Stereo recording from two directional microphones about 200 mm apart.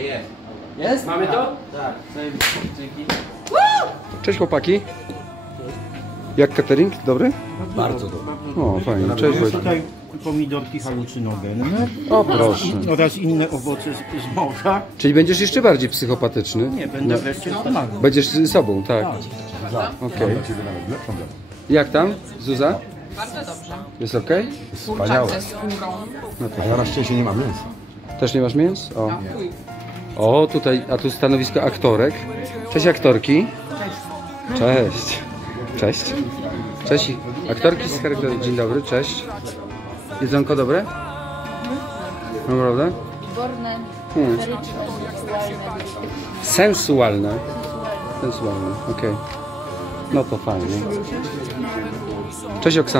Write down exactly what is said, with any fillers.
Jest. Jest? Mamy to? Tak. Dzięki. Cześć chłopaki. Jak catering? Dobry? Bardzo dobry. O, fajnie. Cześć. Jest tutaj pomidorki halucynogenne. O, proszę. Oraz inne owoce z, z morza. Czyli będziesz jeszcze bardziej psychopatyczny? Nie, będę no. wreszcie pomagał. Będziesz z sobą, tak? Tak. Okej. Okay. Jak tam, Zuza? Bardzo dobrze. Jest ok? Wspaniałe. No to ja na szczęście nie mam mięsa. Też nie masz mięs? O. O, tutaj, a tu stanowisko aktorek. Cześć aktorki. Cześć. Cześć. Cześć. Aktorki z charakteru. Dzień dobry, cześć. Jedzonko dobre? Naprawdę? Wyborne, hmm. sensualne. Sensualne, okej. Okay. No to fajnie. Cześć Oksana.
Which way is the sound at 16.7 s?
Centre (ahead or behind).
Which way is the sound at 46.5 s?
5° left (ahead or behind).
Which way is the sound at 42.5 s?
5° left (ahead or behind).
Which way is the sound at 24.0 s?
5° left (ahead or behind).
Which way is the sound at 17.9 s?
15° left (ahead or behind).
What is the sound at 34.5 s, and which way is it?
Speech, 5° left (ahead or behind).